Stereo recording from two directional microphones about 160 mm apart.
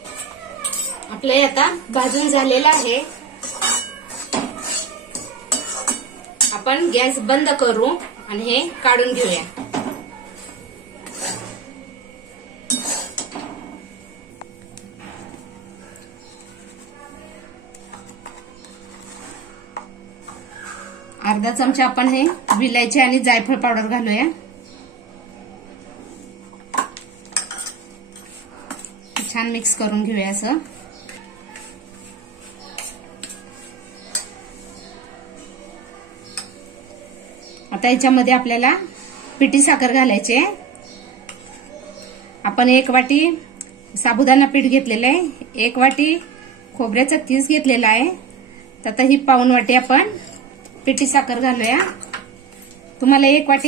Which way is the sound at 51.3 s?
55° left (ahead or behind).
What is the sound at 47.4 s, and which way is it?
A woman's voice, 60° left (ahead or behind).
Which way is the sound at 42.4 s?
55° left (ahead or behind).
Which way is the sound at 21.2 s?
85° left.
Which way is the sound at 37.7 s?
65° left (ahead or behind).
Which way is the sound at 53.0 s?
75° left (ahead or behind).